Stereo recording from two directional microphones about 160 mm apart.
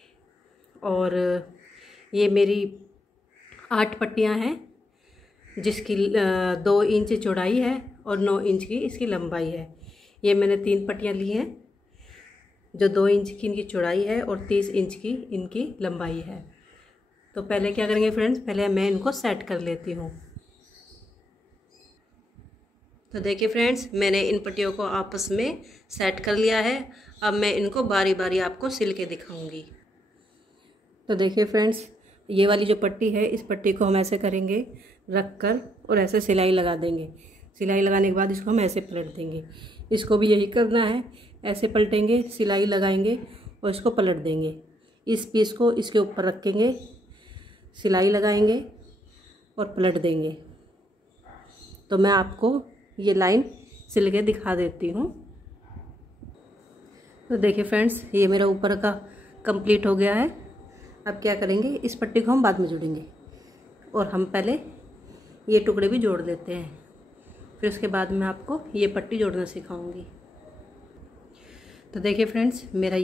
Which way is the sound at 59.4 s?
10° right (ahead or behind).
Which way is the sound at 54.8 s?
10° right (ahead or behind).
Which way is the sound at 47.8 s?
25° right (ahead or behind).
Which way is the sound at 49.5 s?
35° right (ahead or behind).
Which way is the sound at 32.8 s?
55° right (ahead or behind).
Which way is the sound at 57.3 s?
10° right (ahead or behind).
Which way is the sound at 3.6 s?
5° left (ahead or behind).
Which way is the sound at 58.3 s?
30° right (ahead or behind).